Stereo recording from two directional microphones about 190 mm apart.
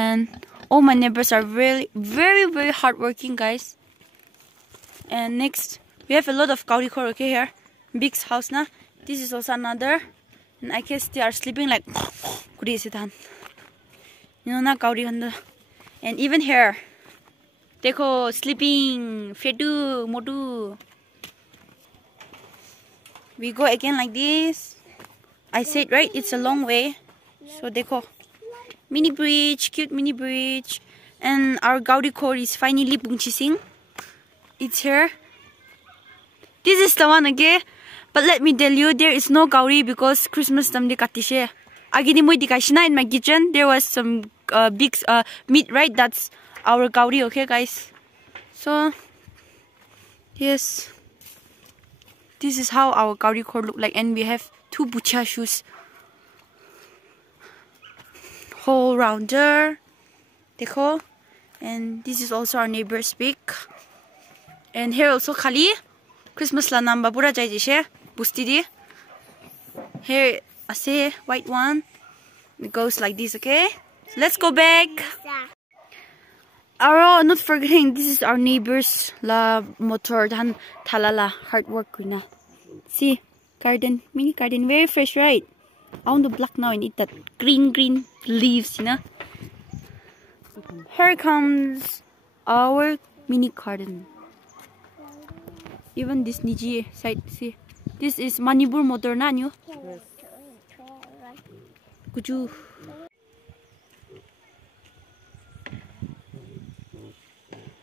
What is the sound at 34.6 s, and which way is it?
Speech, 5° right (ahead or behind).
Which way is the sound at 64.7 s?
5° left (ahead or behind).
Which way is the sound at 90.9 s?
10° left (ahead or behind).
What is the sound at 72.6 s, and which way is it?
Speech, 10° left (ahead or behind).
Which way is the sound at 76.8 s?
10° left (ahead or behind).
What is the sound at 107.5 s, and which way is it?
Frying, 55° right (ahead or behind).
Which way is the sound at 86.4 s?
35° left (ahead or behind).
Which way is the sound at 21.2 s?
30° left (ahead or behind).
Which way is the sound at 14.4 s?
5° left (ahead or behind).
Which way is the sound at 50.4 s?
20° left (ahead or behind).